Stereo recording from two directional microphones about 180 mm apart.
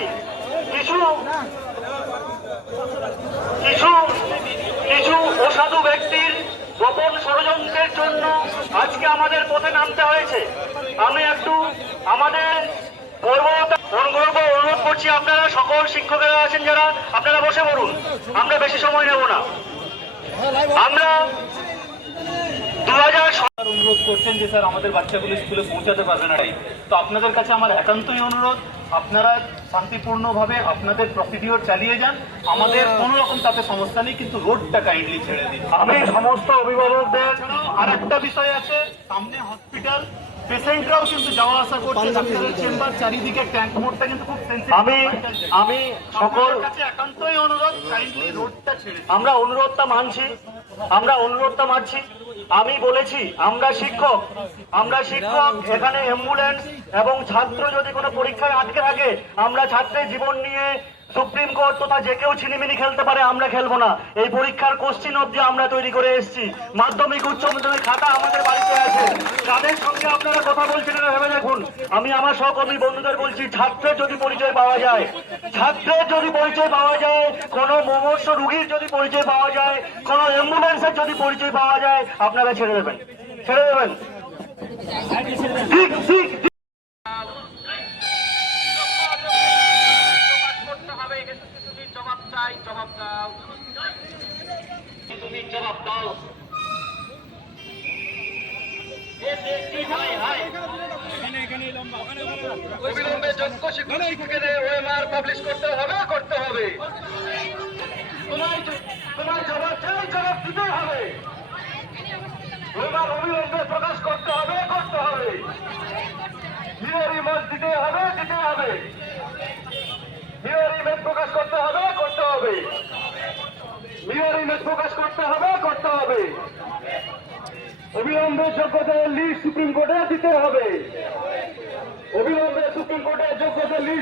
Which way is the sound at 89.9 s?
70° left (ahead or behind).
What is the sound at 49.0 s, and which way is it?
A man's voice, 25° left (ahead or behind).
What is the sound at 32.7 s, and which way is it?
A man's voice, 55° left (ahead or behind).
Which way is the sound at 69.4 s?
70° left (ahead or behind).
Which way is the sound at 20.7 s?
Centre (ahead or behind).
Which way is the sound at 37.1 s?
15° left (ahead or behind).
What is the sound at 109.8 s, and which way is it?
Speech, 20° left (ahead or behind).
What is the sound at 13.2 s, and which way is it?
A man's voice, 5° right (ahead or behind).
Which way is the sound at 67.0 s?
10° left (ahead or behind).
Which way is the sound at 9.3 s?
Centre (ahead or behind).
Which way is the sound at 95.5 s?
Centre (ahead or behind).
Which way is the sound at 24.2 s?
35° left (ahead or behind).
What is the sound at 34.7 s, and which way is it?
A man's voice, 35° left (ahead or behind).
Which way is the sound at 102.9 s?
Centre (ahead or behind).